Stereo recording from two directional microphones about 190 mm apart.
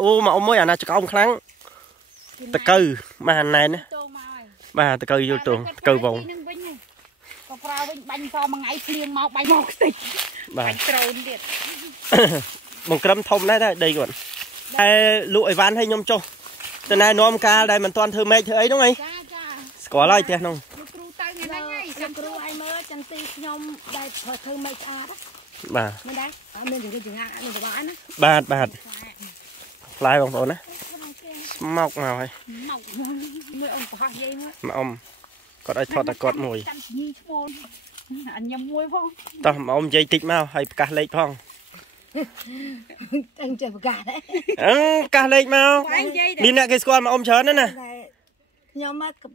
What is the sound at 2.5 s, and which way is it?
Speech, 5° left (ahead or behind).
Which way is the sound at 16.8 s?
15° left (ahead or behind).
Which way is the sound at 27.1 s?
50° left (ahead or behind).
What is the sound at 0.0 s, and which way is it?
Speech, 5° left (ahead or behind).